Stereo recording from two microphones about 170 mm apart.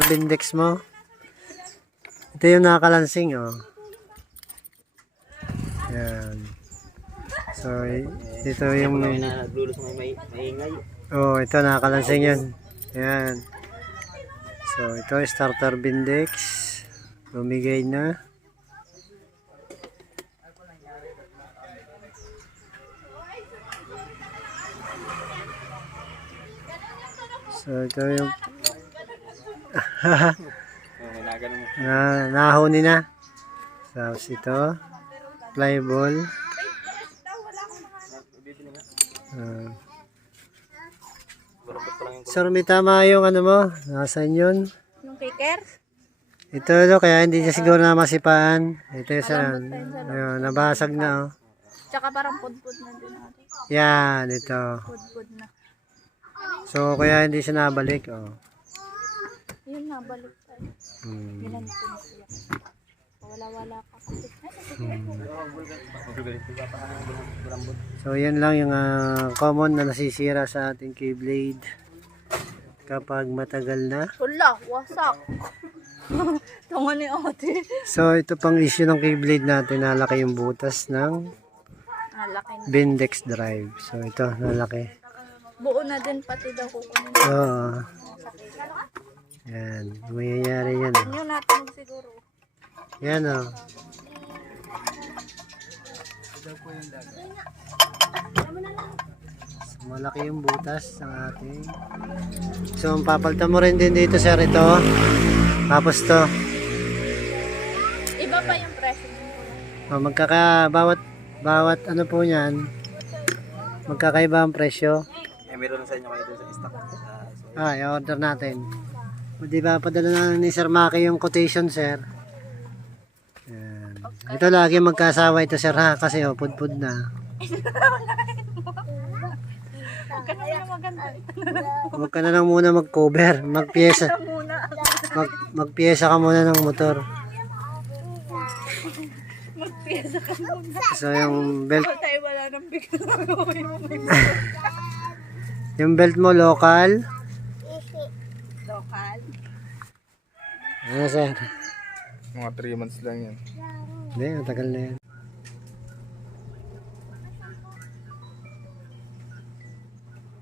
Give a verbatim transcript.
Index mo. Ito yung nakakalansing, oh. Yan. So, ito yung... Oh, ito nakakalansing yun. Yan. So, ito starter Bindex. Bumigay na. So, ito yung... na, nahuni na. Tapos ito fly ball. Uh, Sir, may tama yung ano mo? Nasaan yun? Yung kicker? Ito, ito kaya hindi siya siguro na masipaan. Ito yung saan. Ayun, nabasag na, oh. Tsaka parang pudpud na din natin. Yan, ito. Pudpud na. So, kaya hindi siya nabalik, oh. Yun, nabalik tayo. Hmm. Ginanito na siya. Wala-wala ka kasi. Hmm. So, yan lang yung uh, common na nasisira sa ating K-blade kapag matagal na. Wala, wasak. Tungan ni ate. So, ito pang issue ng K-blade natin. Nalaki yung butas ng Bindex drive. So, ito, nalaki. Buo na din pati daw kukunin. Oo. Yan. Mayayari yan. Oh. Yun natin siguro. Yan o. Oh. So, malaki yung butas ng ating. So, papalitan mo rin din dito, sir, ito. Tapos to. Iba pa yung presyo. Oh, magkaka, bawat, bawat ano po yan, magkakaiba ang presyo. Eh, meron sa inyo kayo dun sa stock. Uh, so, ah, i-order natin. O, diba, padala na ni Sir Maki yung quotation, sir. Yan. Ito lagi magkasawa ito, sir, ha? Kasi, oh, pud-pud na. Huwag ka na lang muna mag-cover. Mag-pyesa. Mag, mag-pyesa ka muna ng motor. Mag-pyesa ka muna. So, yung belt... wala nang yung belt mo, local. Local? Ano, sir? Mga three months lang yan. Hindi, matagal na yan.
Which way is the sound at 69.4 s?
15° left (ahead or behind).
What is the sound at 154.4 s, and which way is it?
A man's voice, 5° left (ahead or behind).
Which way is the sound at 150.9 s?
20° right (ahead or behind).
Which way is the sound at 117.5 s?
25° left (ahead or behind).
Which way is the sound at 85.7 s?
20° left (ahead or behind).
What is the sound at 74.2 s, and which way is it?
Speech, 20° left (ahead or behind).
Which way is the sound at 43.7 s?
15° left (ahead or behind).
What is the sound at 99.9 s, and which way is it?
Speech, centre (ahead or behind).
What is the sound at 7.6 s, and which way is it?
Speech, centre (ahead or behind).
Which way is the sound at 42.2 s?
20° left (ahead or behind).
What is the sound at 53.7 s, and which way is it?
Speech, 10° left (ahead or behind).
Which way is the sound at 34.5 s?
20° right (ahead or behind).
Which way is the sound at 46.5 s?
Centre (ahead or behind).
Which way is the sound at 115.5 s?
15° right (ahead or behind).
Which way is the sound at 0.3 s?
20° left (ahead or behind).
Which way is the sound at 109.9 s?
10° right (ahead or behind).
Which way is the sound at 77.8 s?
10° left (ahead or behind).